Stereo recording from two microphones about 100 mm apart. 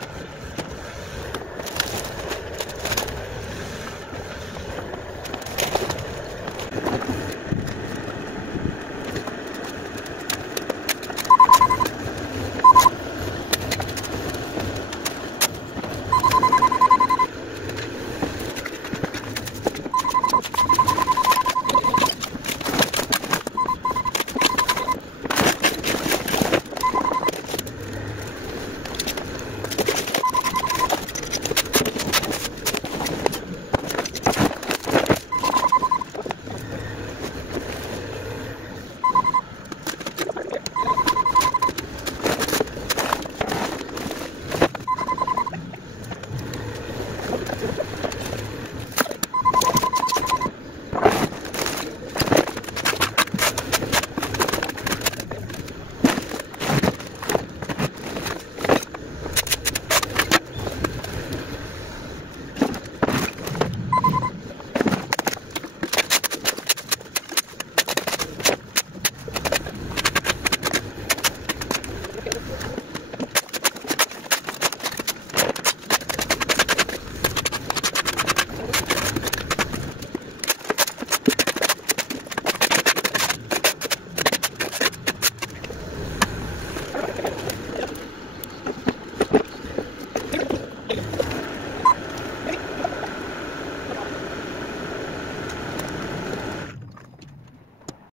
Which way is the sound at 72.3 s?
10° right (ahead or behind).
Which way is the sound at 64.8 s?
30° right (ahead or behind).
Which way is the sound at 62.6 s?
10° right (ahead or behind).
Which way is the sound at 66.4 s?
15° right (ahead or behind).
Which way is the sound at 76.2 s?
5° right (ahead or behind).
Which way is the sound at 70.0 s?
5° left (ahead or behind).